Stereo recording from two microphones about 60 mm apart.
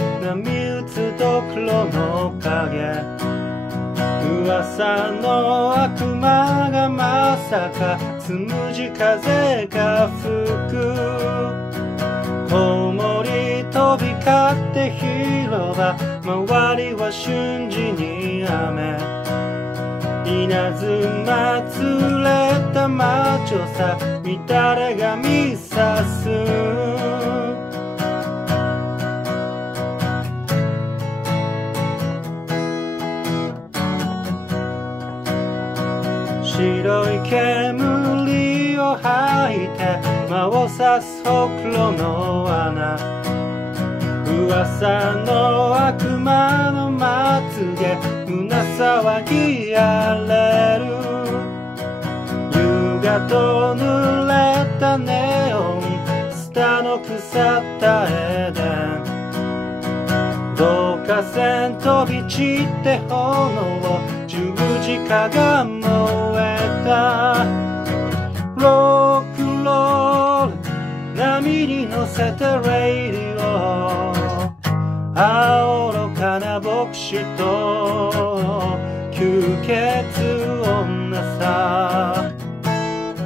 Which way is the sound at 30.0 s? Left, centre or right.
Left.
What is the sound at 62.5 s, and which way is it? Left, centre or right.
Music, centre.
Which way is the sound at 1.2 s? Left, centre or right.
Centre.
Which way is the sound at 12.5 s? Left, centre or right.
Centre.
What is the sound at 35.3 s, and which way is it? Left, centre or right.
Music, left.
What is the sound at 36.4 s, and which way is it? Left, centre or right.
Music, centre.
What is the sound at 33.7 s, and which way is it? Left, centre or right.
Music, left.